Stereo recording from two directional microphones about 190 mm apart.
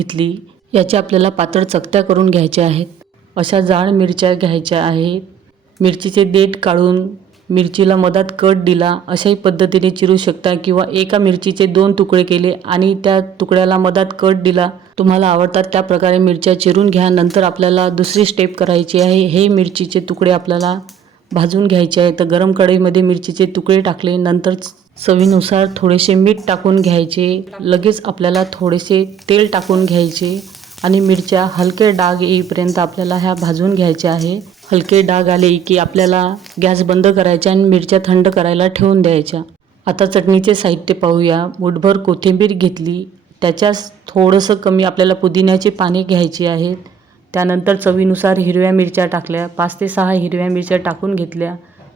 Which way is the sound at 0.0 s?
25° right (ahead or behind).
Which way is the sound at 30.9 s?
20° right (ahead or behind).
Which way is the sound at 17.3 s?
30° right (ahead or behind).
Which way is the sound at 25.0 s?
35° right (ahead or behind).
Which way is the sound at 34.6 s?
35° right (ahead or behind).